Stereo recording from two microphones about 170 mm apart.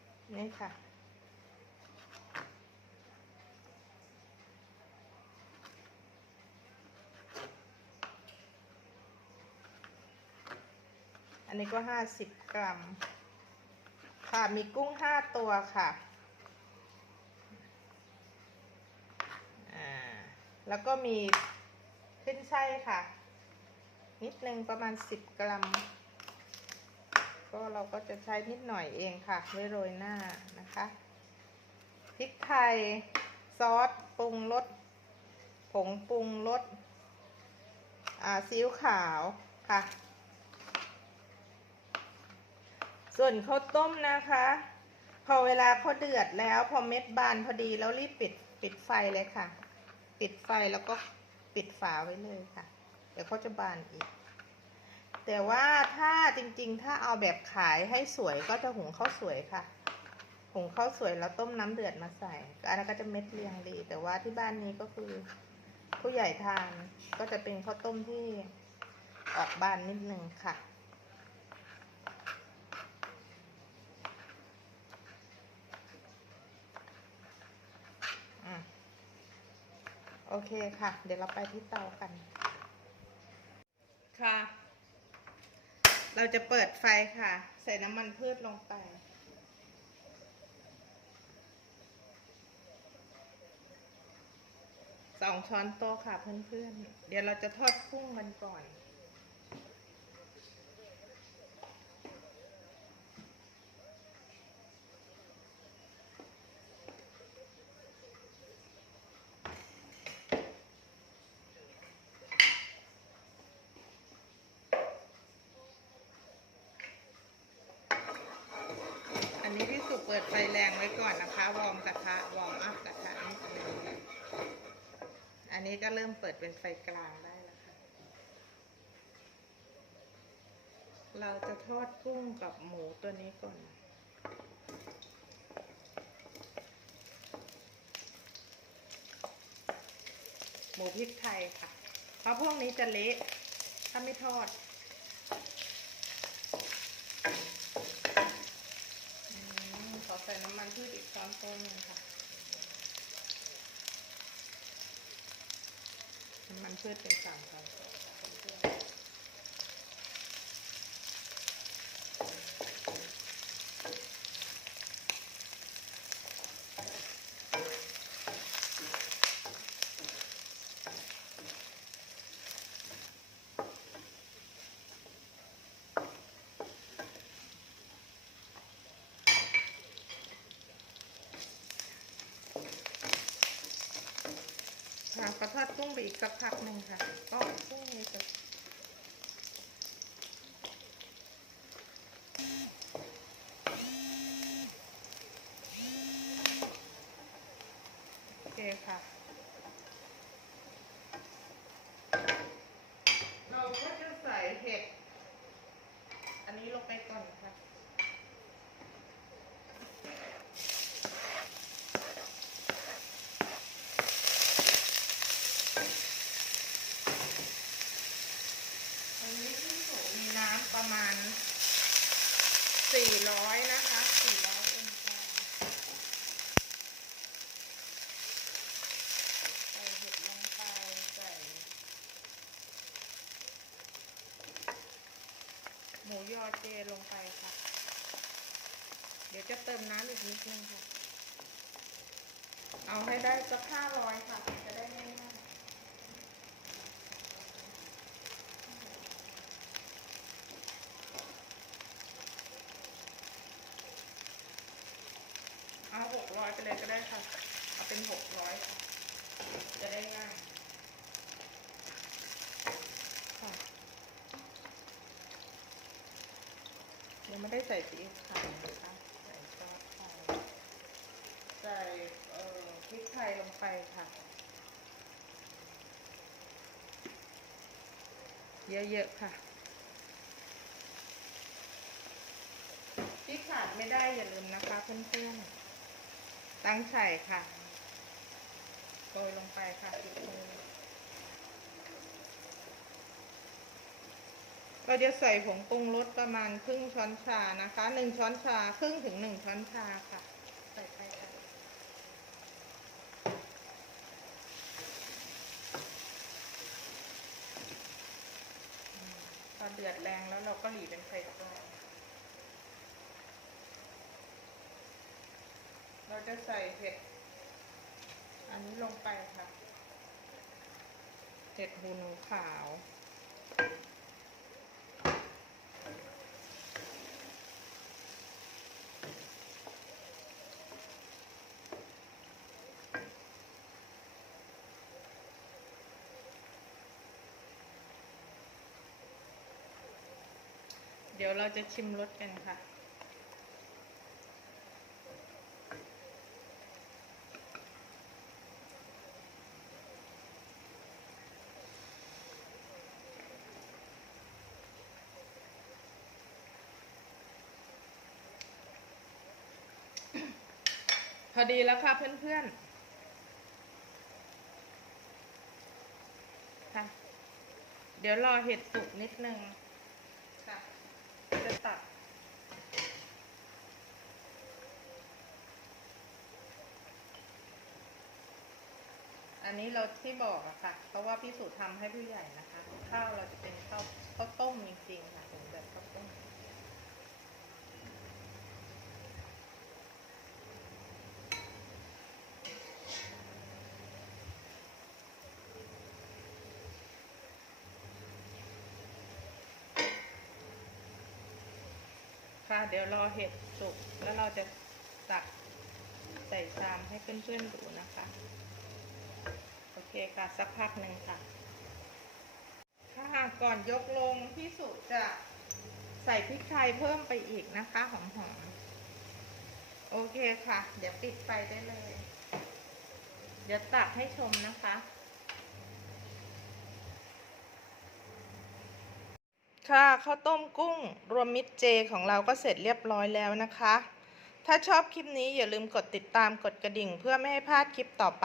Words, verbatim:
นี่ค่ะอันนี้ก็ห้าสิบกรัมค่ะมีกุ้งห้าตัวค่ะอ่าแล้วก็มีขึ้นช่ายค่ะนิดนึงประมาณสิบกรัมก็เราก็จะใช้นิดหน่อยเองค่ะไว้โรยหน้านะคะพริกไทยซอสปรุงรสผงปรุงรสอ่าซีอิ๊วขาวค่ะส่วนข้าวต้มนะคะพอเวลาเขาเดือดแล้วพอเม็ดบานพอดีแล้วรีบปิดปิดไฟเลยค่ะปิดไฟแล้วก็ปิดฝาไว้เลยค่ะเดี๋ยวเขาจะบานอีกแต่ว่าถ้าจริงๆถ้าเอาแบบขายให้สวยก็จะหุงข้าวสวยค่ะหุงข้าวสวยแล้วต้มน้ำเดือดมาใส่อันนั้นก็จะเม็ดเรียงดีแต่ว่าที่บ้านนี้ก็คือผู้ใหญ่ทานก็จะเป็นข้าวต้มที่ออกบานนิดนึงค่ะโอเคค่ะเดี๋ยวเราไปที่เตากันค่ะเราจะเปิดไฟค่ะใส่น้ำมันพืชลงไปสองช้อนโต๊ะค่ะเพื่อนๆเดี๋ยวเราจะทอดกุ้งกันก่อนอันนี้พี่สุเปิดไฟแรงไว้ก่อนนะคะวอร์มกระทะวอร์มอัพกระทะนิดนึงอันนี้ก็เริ่มเปิดเป็นไฟกลางได้แล้วค่ะเราจะทอดกุ้งกับหมูตัวนี้ก่อนหมูพริกไทยค่ะเพราะพวกนี้จะเละถ้าไม่ทอดใส่น้ำมันพืชอีกช้อนโต๊ะนึงค่ะน้ำมันพืชเป็นสามช้อนโต๊ะก็ทอดกุ้งไปอีกสักพักหนึ่งค่ะก็กุ้งเลยจะโอเคค่ะเราก็จะใส่เห็ดอันนี้ลงไปก่อนค่ะประมาณสี่ร้อยนะคะสี่ร้อยองศาใส่เห็ดลงไปใส่ หมูยอเจลงไปค่ะเดี๋ยวจะเติมน้ำอีกนิดนึงค่ะเอาให้ได้สักห้าร้อยค่ะจะได้ง่ายๆเอาหกร้อยไปเลยก็ได้ค่ะเอาเป็นหกร้อยค่ะจะได้ง่ายค่ะยังไม่ได้ใส่ซีอิ๊วขาวนะคะใส่ซอสไทยใส่เอ่อพริกไทยลงไปค่ะเยอะๆค่ะที่ขาดไม่ได้อย่าลืมนะคะเพื่อนๆตั้งไข่ค่ะโรยลงไปค่ะอีกทีเราจะใส่ผงปรุงรสประมาณครึ่งช้อนชานะคะหนึ่งช้อนชาครึ่งถึงหนึ่งช้อนชาค่ะใส่ไปค่ะพอเดือดแรงแล้วเราก็หลีเป็นไข่ทอดเราจะใส่เห็ดอันนี้ลงไปค่ะเห็ดหูหนูขาวเดี๋ยวเราจะชิมรสกันค่ะพอดีแล้วค่ะเพื่อนๆค่ะเดี๋ยวรอเห็ดสุกนิดนึงค่ะจะตัดอันนี้เราที่บอกอะค่ะเพราะว่าพี่สุทำให้ผู้ใหญ่นะคะข้าวเราจะเป็นข้าวข้าวต้มจริงๆค่ะถึงแบบข้าวต้มค่ะเดี๋ยวรอเห็ดสุกแล้วเราจะตักใส่ชามให้เพื่อนๆดูนะคะโอเคค่ะสักพักหนึ่งค่ะค่ะก่อนยกลงพี่สุจะใส่พริกไทยเพิ่มไปอีกนะคะหอมๆโอเคค่ะเดี๋ยวปิดไฟได้เลยเดี๋ยวตักให้ชมนะคะค่ะข้าวต้มกุ้งรวมมิตรเจของเราก็เสร็จเรียบร้อยแล้วนะคะถ้าชอบคลิปนี้อย่าลืมกดติดตามกดกระดิ่งเพื่อไม่ให้พลาดคลิปต่อไป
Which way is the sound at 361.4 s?
85° right.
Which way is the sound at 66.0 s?
20° left (ahead or behind).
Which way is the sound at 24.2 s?
10° left (ahead or behind).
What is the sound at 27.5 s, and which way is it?
A woman's voice, 5° left (ahead or behind).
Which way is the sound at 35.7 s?
10° left (ahead or behind).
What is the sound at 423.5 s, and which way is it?
Speech, 80° right.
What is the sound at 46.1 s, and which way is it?
A woman's voice, 15° left (ahead or behind).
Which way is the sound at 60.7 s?
15° left (ahead or behind).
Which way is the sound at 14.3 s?
15° left (ahead or behind).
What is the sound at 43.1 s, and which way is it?
A woman's voice, 10° left (ahead or behind).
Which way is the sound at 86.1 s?
90° right.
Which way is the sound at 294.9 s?
90° right.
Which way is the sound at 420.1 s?
80° right.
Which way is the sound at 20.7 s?
10° left (ahead or behind).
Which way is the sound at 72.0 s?
Centre (ahead or behind).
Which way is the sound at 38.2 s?
15° left (ahead or behind).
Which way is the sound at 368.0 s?
75° right (ahead or behind).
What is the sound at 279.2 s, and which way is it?
A woman's voice, 90° right.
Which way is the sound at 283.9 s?
90° right.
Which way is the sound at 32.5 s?
10° left (ahead or behind).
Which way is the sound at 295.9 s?
70° right (ahead or behind).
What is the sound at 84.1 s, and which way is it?
A woman's voice, 50° right (ahead or behind).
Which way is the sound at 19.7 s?
15° left (ahead or behind).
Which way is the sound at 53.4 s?
20° left (ahead or behind).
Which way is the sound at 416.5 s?
90° right.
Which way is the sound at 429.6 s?
Centre (ahead or behind).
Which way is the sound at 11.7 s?
15° left (ahead or behind).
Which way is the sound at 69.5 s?
20° left (ahead or behind).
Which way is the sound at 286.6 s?
85° right.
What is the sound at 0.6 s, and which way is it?
A woman's voice, 15° left (ahead or behind).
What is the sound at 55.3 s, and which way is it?
A woman's voice, 20° left (ahead or behind).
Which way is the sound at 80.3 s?
20° left (ahead or behind).